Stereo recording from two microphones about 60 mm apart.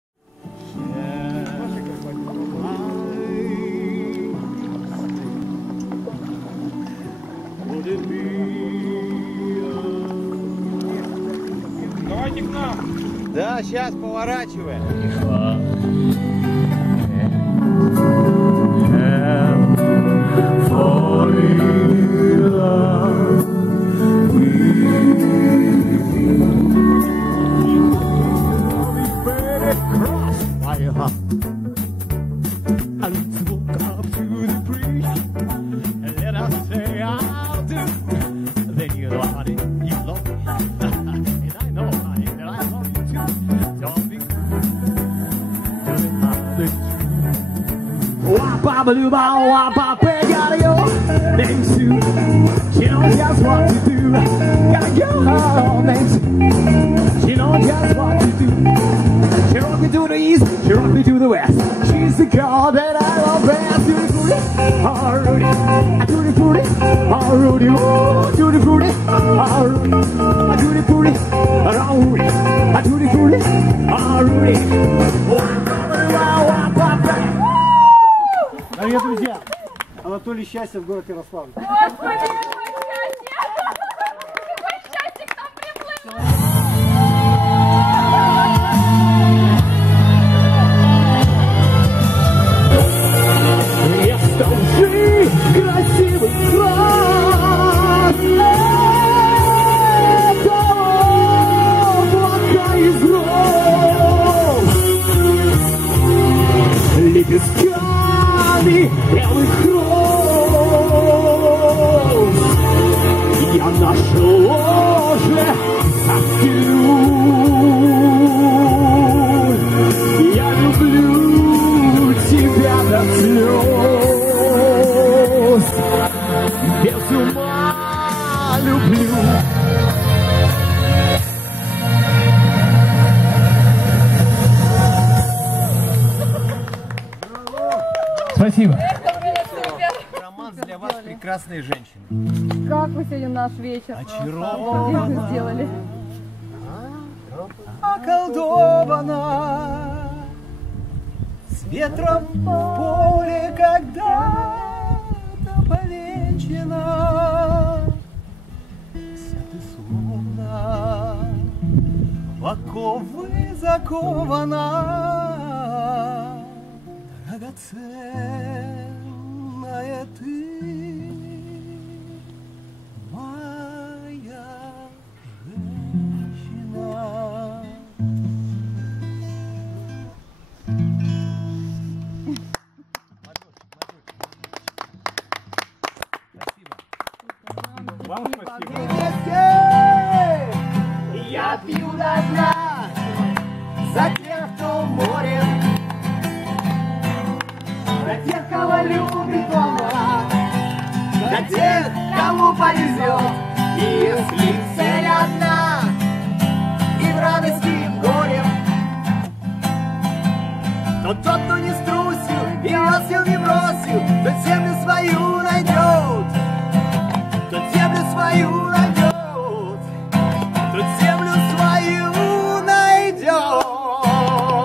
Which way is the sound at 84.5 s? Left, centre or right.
Centre.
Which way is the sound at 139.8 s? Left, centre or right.
Centre.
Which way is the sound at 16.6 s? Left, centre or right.
Left.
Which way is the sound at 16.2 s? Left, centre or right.
Centre.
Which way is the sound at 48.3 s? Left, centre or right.
Right.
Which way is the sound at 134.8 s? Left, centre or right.
Right.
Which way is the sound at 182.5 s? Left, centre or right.
Left.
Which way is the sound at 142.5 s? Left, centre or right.
Right.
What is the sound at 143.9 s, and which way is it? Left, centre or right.
Music, centre.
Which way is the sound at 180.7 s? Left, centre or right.
Centre.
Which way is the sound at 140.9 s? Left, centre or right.
Centre.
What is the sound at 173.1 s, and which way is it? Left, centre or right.
Music, centre.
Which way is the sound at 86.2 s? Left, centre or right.
Left.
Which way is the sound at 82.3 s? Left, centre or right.
Right.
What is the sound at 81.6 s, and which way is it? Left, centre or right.
Speech, right.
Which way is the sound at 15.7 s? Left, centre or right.
Left.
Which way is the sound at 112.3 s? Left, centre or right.
Left.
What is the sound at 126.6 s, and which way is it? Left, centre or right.
Music, left.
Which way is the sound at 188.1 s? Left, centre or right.
Left.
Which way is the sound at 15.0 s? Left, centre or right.
Left.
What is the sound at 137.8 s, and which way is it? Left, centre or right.
Run, right.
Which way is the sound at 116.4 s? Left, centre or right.
Left.